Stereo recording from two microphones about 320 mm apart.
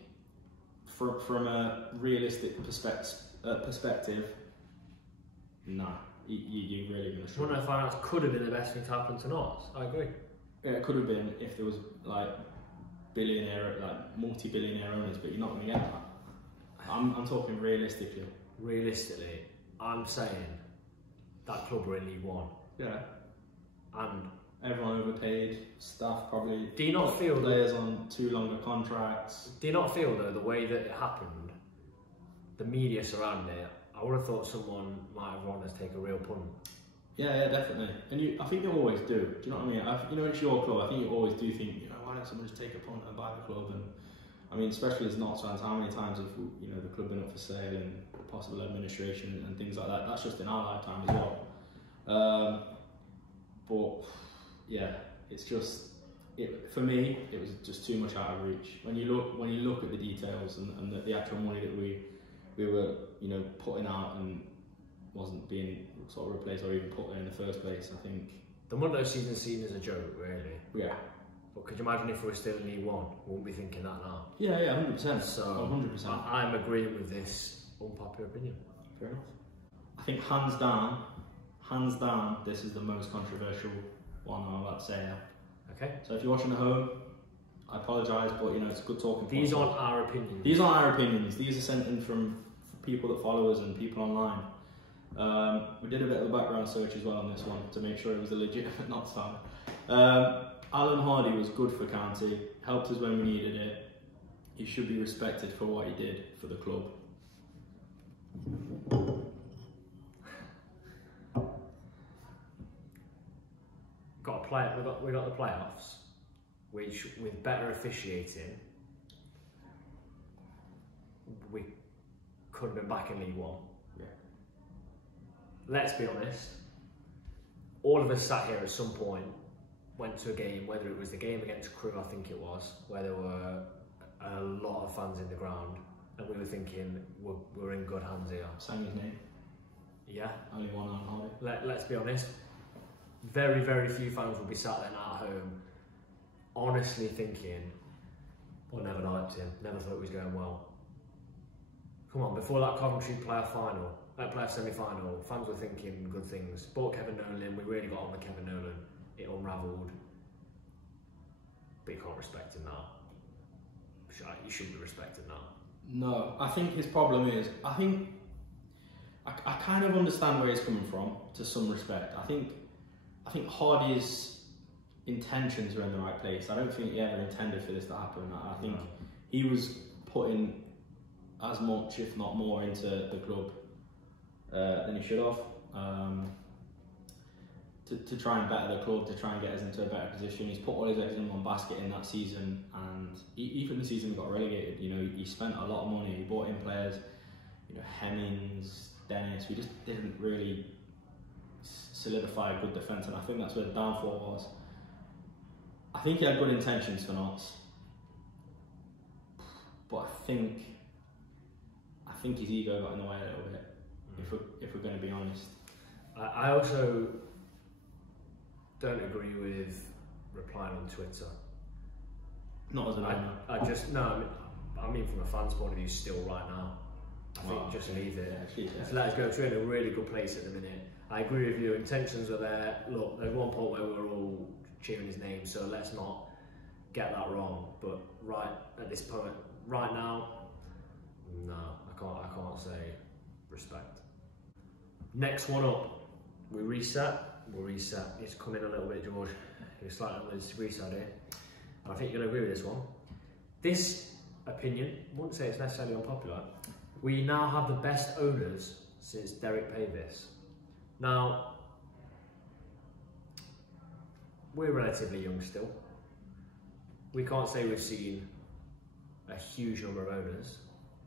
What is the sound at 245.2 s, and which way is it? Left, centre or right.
A man's voice, centre.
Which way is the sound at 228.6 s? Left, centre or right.
Centre.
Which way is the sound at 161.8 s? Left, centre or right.
Centre.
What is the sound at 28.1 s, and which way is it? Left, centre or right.
Speech, centre.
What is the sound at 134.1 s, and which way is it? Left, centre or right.
Speech, centre.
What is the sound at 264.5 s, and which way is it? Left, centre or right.
A man's voice, centre.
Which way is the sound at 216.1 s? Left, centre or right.
Centre.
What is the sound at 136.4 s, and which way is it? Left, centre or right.
Speech, centre.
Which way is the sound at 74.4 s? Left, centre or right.
Centre.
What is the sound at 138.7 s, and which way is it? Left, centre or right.
Speech, centre.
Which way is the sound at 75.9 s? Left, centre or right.
Centre.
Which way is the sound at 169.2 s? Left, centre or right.
Centre.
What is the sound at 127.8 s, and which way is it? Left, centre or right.
Speech, centre.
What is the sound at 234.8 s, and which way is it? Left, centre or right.
A man's voice, centre.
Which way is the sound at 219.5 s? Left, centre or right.
Centre.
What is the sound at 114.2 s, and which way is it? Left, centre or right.
Speech, centre.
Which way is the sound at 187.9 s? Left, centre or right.
Centre.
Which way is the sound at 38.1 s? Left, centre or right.
Centre.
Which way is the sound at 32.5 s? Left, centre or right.
Centre.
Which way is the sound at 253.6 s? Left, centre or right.
Centre.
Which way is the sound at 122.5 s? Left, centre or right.
Centre.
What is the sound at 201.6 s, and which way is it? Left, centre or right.
A man's voice, centre.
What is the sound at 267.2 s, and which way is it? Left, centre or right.
A man's voice, centre.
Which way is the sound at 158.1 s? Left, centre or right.
Centre.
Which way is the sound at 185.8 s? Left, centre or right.
Centre.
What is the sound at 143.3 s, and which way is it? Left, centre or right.
A man's voice, centre.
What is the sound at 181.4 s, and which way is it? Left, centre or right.
A man's voice, centre.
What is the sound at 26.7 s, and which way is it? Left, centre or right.
A man's voice, centre.